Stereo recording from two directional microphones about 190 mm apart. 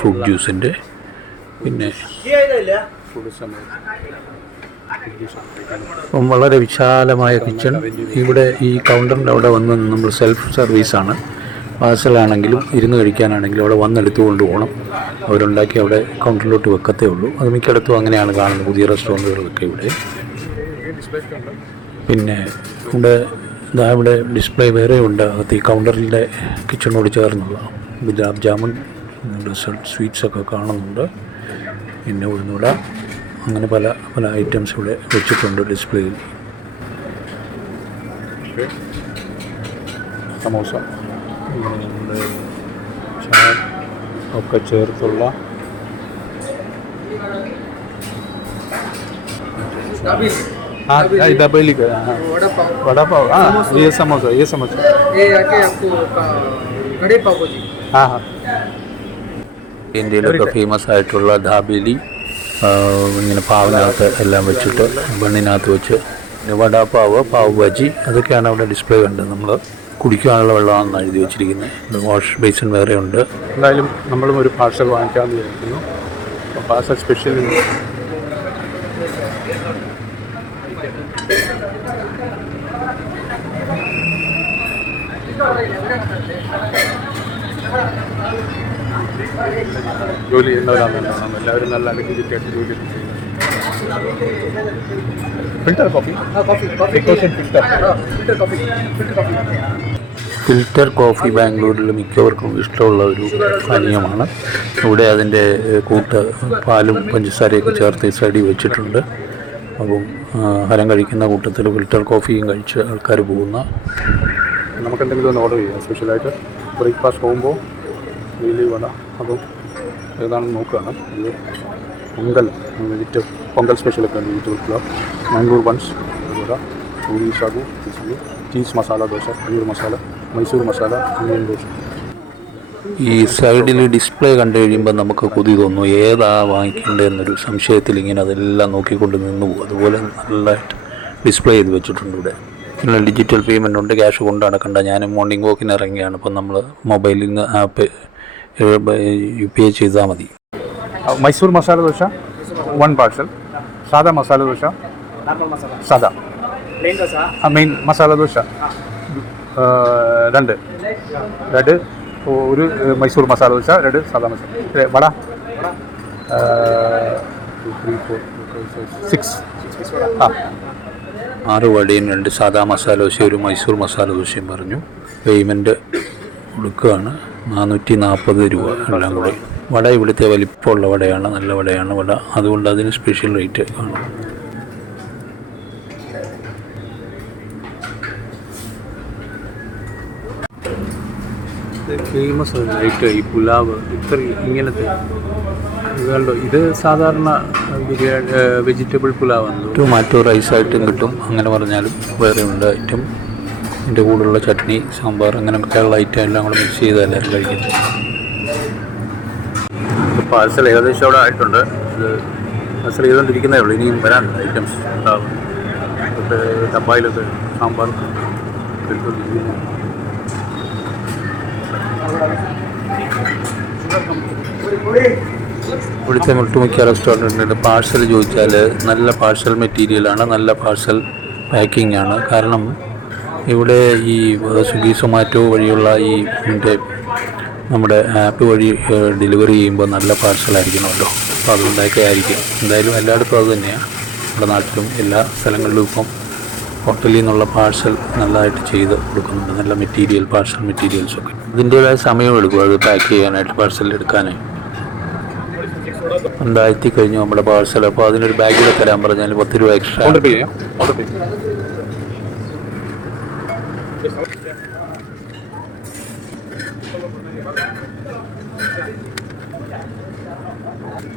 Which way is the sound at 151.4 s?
10° right (ahead or behind).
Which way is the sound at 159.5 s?
20° right (ahead or behind).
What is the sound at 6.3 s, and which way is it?
A man's voice, 25° right (ahead or behind).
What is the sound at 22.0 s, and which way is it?
Speech, 25° right (ahead or behind).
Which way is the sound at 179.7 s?
30° right (ahead or behind).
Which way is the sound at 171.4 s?
30° right (ahead or behind).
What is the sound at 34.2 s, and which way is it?
A man's voice, 25° right (ahead or behind).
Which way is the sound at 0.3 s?
25° right (ahead or behind).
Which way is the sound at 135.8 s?
30° right (ahead or behind).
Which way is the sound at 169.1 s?
20° right (ahead or behind).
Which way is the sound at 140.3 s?
25° right (ahead or behind).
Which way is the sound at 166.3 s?
25° right (ahead or behind).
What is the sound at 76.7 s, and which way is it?
Speech, 10° right (ahead or behind).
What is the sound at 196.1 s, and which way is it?
Speech, 10° right (ahead or behind).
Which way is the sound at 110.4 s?
25° right (ahead or behind).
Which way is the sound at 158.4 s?
10° right (ahead or behind).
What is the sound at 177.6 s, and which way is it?
Speech, 30° right (ahead or behind).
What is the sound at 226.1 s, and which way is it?
Speech, 20° right (ahead or behind).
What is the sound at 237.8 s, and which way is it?
Speech, 30° right (ahead or behind).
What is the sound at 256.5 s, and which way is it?
Speech, 30° right (ahead or behind).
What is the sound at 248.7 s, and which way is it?
Speech, 30° right (ahead or behind).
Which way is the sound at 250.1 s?
25° right (ahead or behind).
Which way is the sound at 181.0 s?
30° right (ahead or behind).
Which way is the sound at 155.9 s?
15° right (ahead or behind).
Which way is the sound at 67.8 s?
30° right (ahead or behind).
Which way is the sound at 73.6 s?
5° right (ahead or behind).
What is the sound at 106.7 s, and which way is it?
A man's voice, 25° right (ahead or behind).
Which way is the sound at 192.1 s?
10° right (ahead or behind).